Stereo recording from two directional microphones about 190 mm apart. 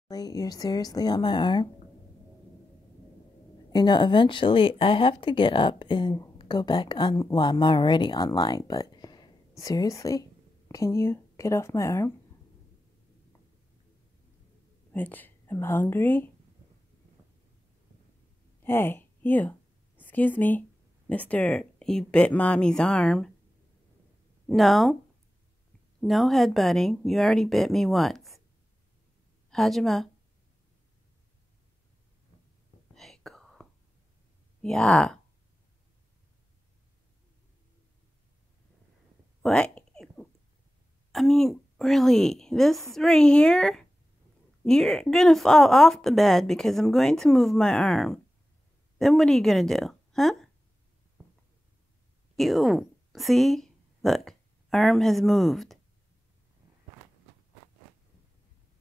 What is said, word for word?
You're seriously on my arm? You know, eventually I have to get up and go back on. Well, I'm already online, but seriously, can you get off my arm? Rich, I'm hungry. Hey, you. Excuse me, Mister You bit mommy's arm. No. No headbutting. You already bit me once. Hajima. There you go. Yeah. What? I mean, really, this right here? You're gonna fall off the bed because I'm going to move my arm. Then what are you gonna do? Huh? You, see? Look, arm has moved.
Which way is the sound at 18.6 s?
10° left (ahead or behind).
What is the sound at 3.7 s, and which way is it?
Speech, 25° left (ahead or behind).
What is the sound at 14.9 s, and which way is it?
A woman's voice, 10° left (ahead or behind).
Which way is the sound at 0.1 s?
20° left (ahead or behind).